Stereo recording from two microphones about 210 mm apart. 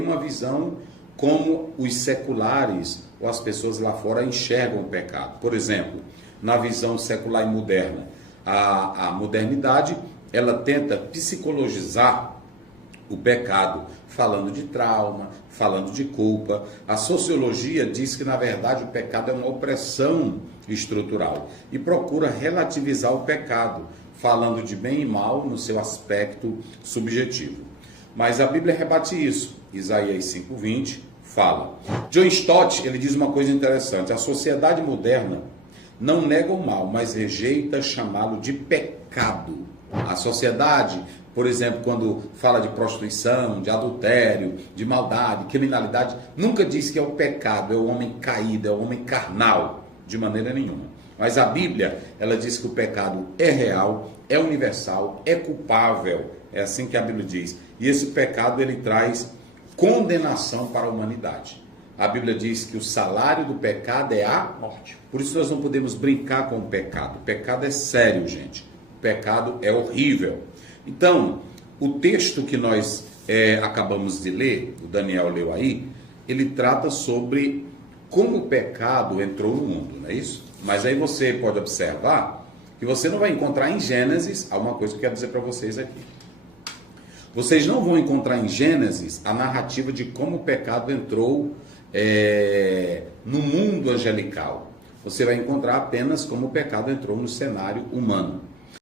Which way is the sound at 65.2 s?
55° right (ahead or behind).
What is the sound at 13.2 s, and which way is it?
A man's voice, 55° right (ahead or behind).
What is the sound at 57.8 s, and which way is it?
A man's voice, 55° right (ahead or behind).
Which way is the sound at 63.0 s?
55° right (ahead or behind).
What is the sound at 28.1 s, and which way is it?
A man's voice, 55° right (ahead or behind).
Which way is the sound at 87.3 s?
50° right (ahead or behind).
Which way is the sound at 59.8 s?
55° right (ahead or behind).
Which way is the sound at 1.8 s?
55° right (ahead or behind).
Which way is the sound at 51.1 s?
55° right (ahead or behind).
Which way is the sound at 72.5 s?
55° right (ahead or behind).